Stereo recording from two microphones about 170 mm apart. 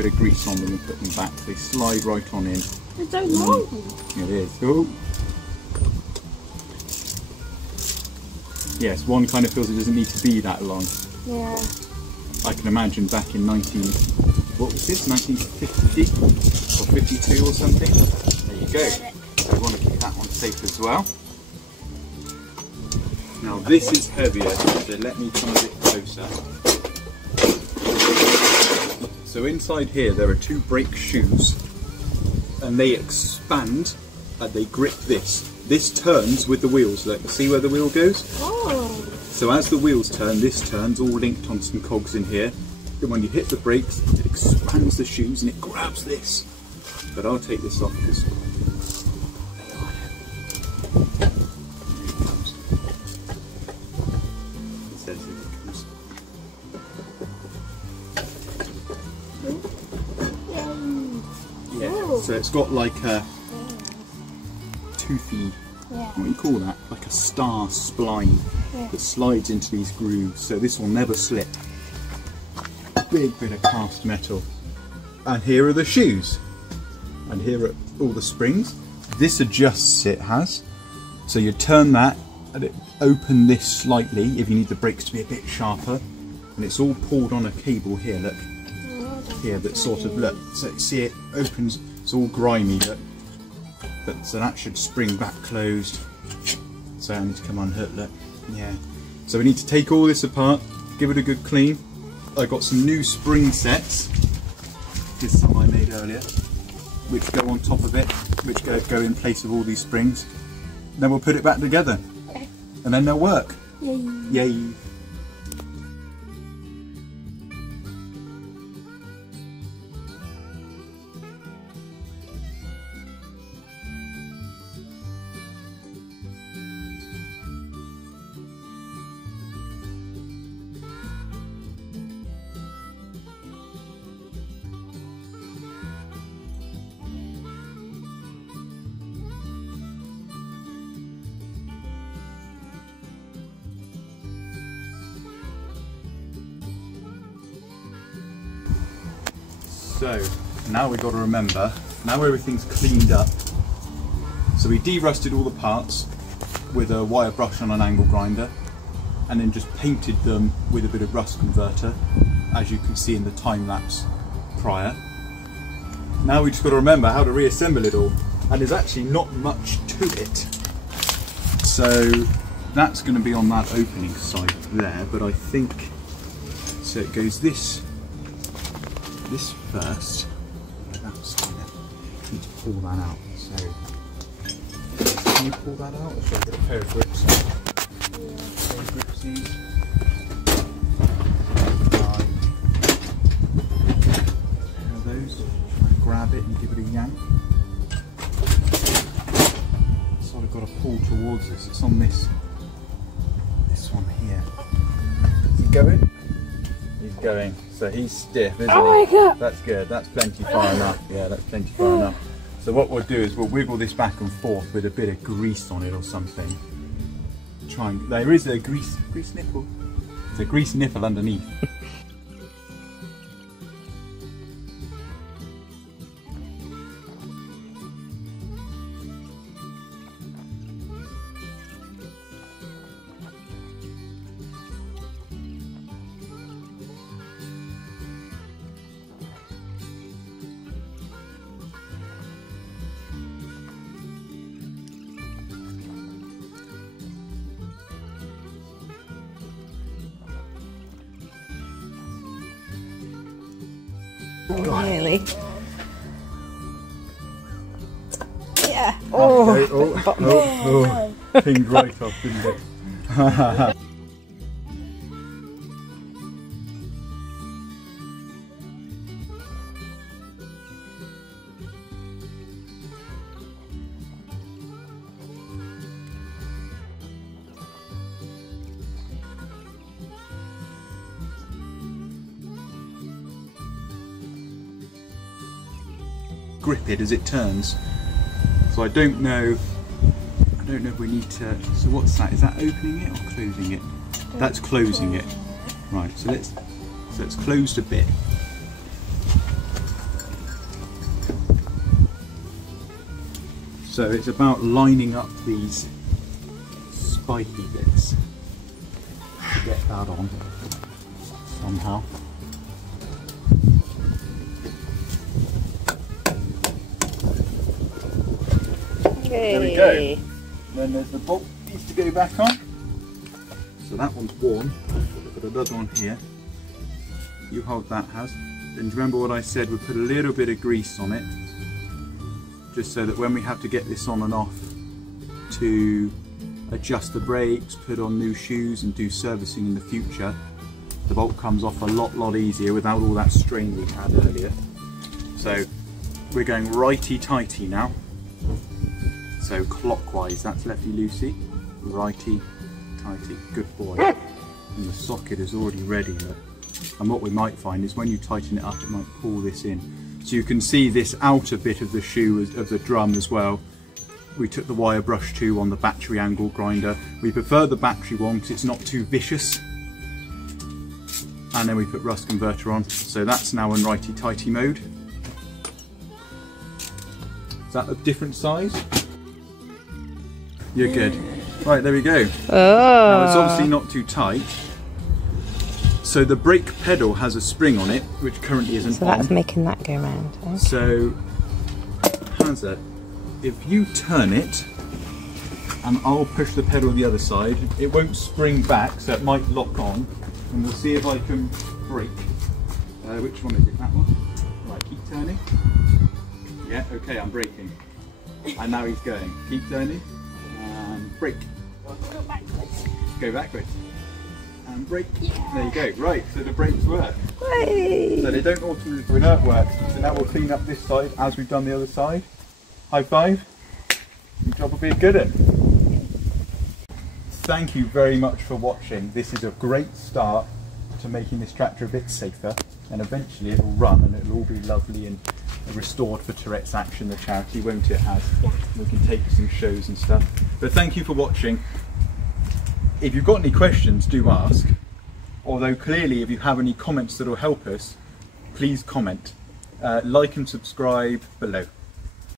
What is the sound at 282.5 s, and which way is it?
Music, centre (ahead or behind).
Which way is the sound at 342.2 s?
10° left (ahead or behind).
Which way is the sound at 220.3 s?
Centre (ahead or behind).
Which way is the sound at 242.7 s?
Centre (ahead or behind).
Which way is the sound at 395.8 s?
Centre (ahead or behind).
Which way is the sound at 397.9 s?
35° right (ahead or behind).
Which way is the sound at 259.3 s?
15° right (ahead or behind).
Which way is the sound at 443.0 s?
5° left (ahead or behind).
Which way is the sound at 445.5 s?
5° left (ahead or behind).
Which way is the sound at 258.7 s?
20° right (ahead or behind).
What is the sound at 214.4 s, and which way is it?
Speech, 20° right (ahead or behind).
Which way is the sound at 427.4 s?
15° left (ahead or behind).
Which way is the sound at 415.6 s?
Centre (ahead or behind).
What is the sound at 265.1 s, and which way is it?
Music, centre (ahead or behind).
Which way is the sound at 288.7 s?
Centre (ahead or behind).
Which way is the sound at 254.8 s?
20° right (ahead or behind).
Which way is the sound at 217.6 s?
25° right (ahead or behind).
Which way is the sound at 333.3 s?
Centre (ahead or behind).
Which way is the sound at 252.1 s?
Centre (ahead or behind).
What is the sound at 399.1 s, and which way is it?
Speech, 5° right (ahead or behind).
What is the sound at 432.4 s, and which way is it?
Speech, 15° left (ahead or behind).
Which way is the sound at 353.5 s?
Centre (ahead or behind).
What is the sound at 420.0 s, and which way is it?
Speech, 15° left (ahead or behind).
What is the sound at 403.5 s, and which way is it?
Speech, 5° left (ahead or behind).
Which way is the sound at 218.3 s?
15° right (ahead or behind).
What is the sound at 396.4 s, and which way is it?
Speech, 20° right (ahead or behind).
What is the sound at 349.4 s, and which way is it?
Speech, centre (ahead or behind).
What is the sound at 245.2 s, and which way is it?
Music, centre (ahead or behind).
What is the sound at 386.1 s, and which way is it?
Speech, centre (ahead or behind).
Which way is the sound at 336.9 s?
Centre (ahead or behind).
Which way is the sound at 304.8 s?
30° right (ahead or behind).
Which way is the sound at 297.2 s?
5° right (ahead or behind).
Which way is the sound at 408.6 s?
10° left (ahead or behind).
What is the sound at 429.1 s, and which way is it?
Speech, 15° left (ahead or behind).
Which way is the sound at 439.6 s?
10° left (ahead or behind).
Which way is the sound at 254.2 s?
5° right (ahead or behind).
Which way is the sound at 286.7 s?
5° right (ahead or behind).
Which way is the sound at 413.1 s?
5° left (ahead or behind).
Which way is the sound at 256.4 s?
Centre (ahead or behind).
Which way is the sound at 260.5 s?
Centre (ahead or behind).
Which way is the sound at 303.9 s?
5° right (ahead or behind).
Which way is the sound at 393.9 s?
15° left (ahead or behind).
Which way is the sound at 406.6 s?
Centre (ahead or behind).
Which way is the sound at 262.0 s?
5° right (ahead or behind).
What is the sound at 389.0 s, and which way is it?
A woman's voice, 5° left (ahead or behind).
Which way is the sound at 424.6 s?
10° left (ahead or behind).